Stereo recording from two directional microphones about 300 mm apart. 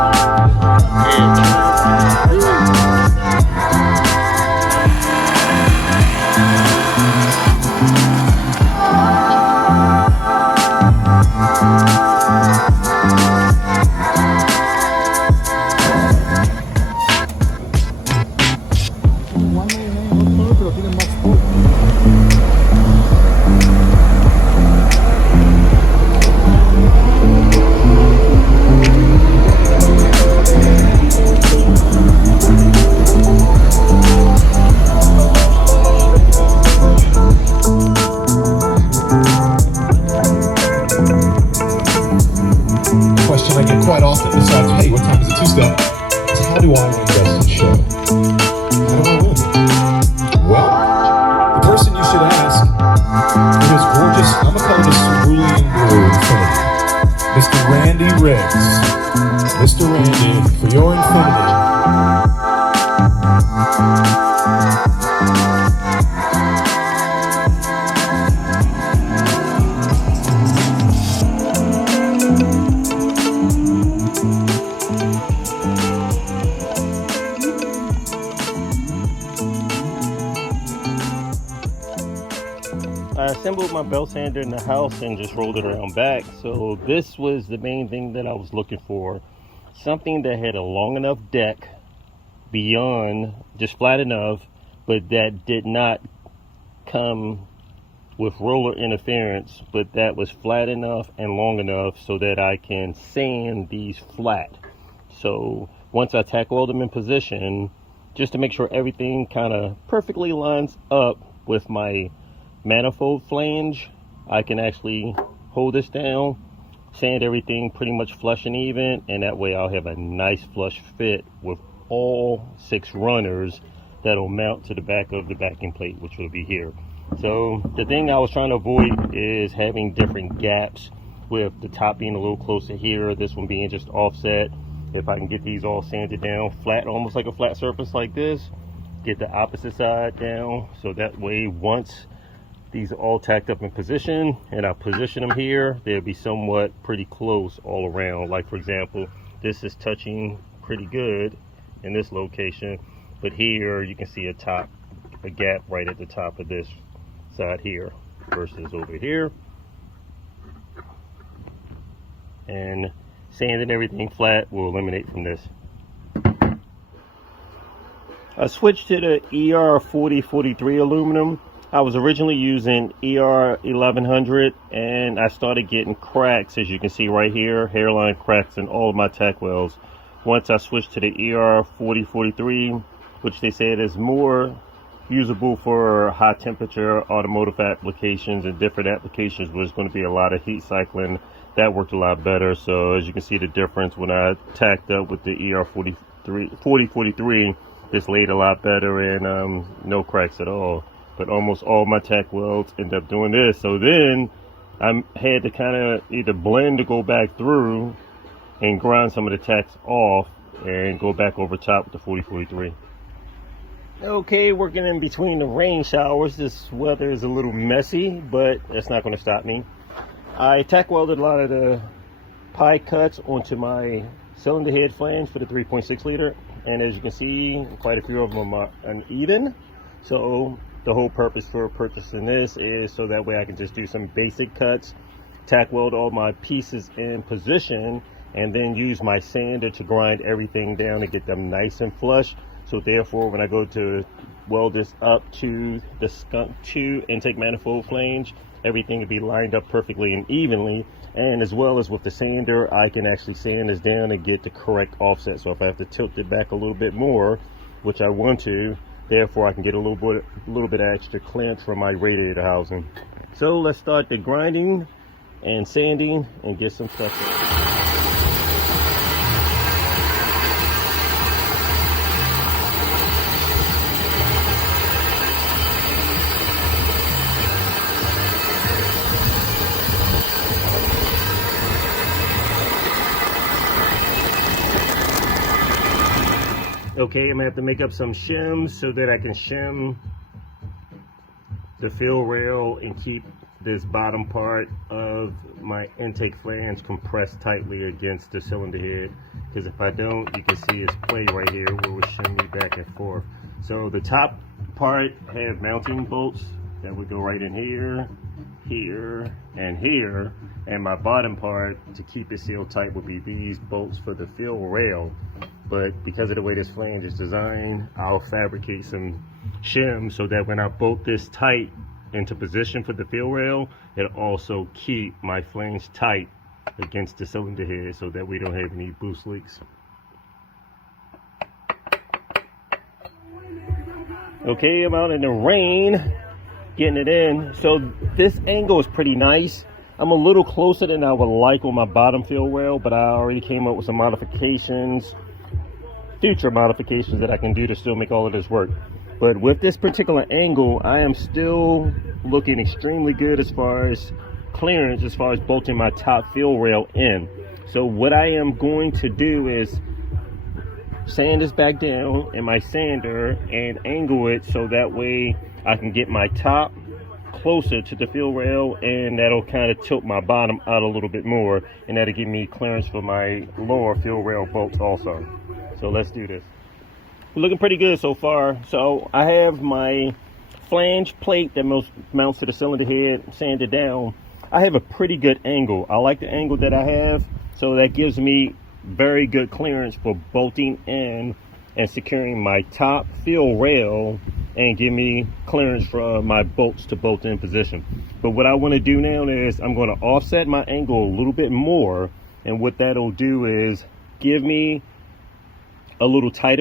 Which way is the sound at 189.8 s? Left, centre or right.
Right.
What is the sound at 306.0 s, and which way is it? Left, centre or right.
Speech, centre.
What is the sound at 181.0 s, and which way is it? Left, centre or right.
Speech, right.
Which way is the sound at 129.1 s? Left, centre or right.
Right.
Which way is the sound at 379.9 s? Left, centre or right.
Centre.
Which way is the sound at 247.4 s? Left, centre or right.
Left.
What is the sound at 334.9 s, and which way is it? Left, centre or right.
Speech, centre.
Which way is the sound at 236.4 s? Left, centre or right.
Centre.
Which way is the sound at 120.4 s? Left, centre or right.
Centre.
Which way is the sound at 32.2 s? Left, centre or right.
Centre.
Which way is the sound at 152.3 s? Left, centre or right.
Centre.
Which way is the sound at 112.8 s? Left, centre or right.
Centre.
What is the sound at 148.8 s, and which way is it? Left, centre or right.
Speech, right.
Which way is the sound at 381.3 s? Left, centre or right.
Centre.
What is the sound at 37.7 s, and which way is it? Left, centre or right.
Music, centre.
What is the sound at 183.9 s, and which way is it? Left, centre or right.
Speech, centre.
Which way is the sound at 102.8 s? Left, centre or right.
Centre.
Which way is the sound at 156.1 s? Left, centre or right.
Right.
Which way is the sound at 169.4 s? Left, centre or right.
Centre.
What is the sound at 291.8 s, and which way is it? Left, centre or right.
Speech, centre.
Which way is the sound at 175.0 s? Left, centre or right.
Centre.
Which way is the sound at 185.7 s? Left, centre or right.
Centre.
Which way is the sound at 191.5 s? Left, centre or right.
Right.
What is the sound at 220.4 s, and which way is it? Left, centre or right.
Speech, centre.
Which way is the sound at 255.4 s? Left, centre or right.
Centre.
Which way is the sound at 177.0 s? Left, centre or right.
Right.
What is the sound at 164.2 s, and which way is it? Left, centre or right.
Speech, right.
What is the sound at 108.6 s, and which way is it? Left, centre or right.
Speech, centre.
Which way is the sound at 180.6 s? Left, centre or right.
Centre.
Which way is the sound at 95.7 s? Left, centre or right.
Centre.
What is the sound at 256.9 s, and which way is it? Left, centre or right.
Speech, left.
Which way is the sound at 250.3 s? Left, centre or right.
Centre.